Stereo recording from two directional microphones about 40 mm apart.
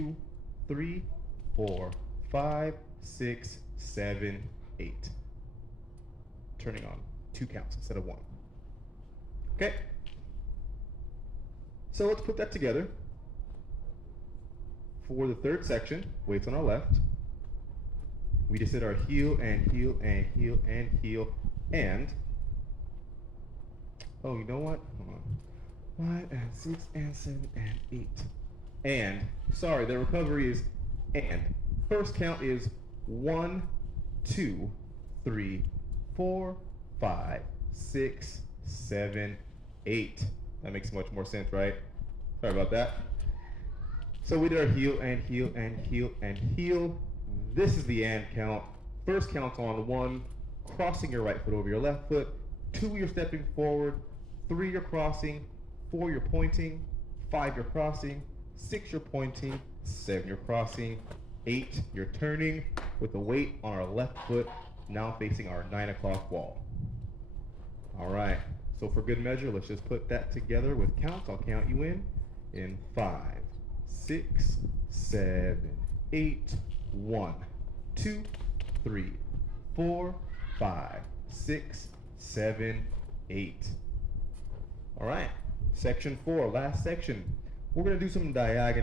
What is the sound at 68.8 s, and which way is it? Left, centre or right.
A man's voice, right.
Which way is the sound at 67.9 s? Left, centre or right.
Right.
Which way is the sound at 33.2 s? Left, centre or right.
Right.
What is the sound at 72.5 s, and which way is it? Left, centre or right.
Speech, right.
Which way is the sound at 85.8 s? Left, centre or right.
Right.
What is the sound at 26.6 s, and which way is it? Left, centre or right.
Speech, right.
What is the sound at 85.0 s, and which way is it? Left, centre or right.
Speech, right.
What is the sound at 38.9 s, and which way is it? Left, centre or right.
Speech, right.